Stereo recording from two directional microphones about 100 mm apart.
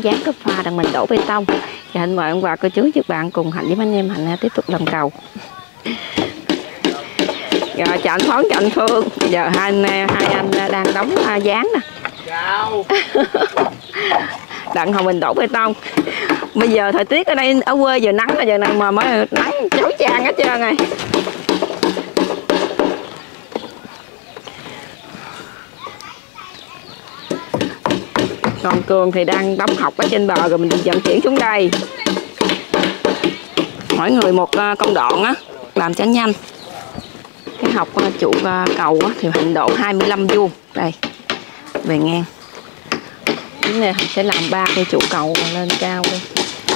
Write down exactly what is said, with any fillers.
dán cấp pha đằng mình đổ bê tông. Thì Hạnh mời ông bà cô chú trước bạn cùng Hạnh với anh em Hạnh tiếp tục làm cầu. Rồi chào anh Phóng, chào anh Phương. Giờ hai anh, hai anh đang đóng dán nè. Chào. Đặng hồi mình đổ bê tông. Bây giờ thời tiết ở đây ở quê giờ nắng là giờ này mà mới nắng chói chang hết trơn này. Còn Cường thì đang đóng học ở trên bờ rồi mình vận chuyển xuống đây. Mỗi người một công đoạn á, làm cho nhanh. Cái học trụ cầu á, thì Hạnh độ hai mươi lăm vuông. Đây, về ngang. Cái này sẽ làm ba cây trụ cầu lên cao đi.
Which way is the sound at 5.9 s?
25° left (ahead or behind).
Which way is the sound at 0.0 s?
25° left (ahead or behind).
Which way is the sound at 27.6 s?
25° left (ahead or behind).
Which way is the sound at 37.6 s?
25° left (ahead or behind).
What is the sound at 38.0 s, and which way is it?
Speech, 25° left (ahead or behind).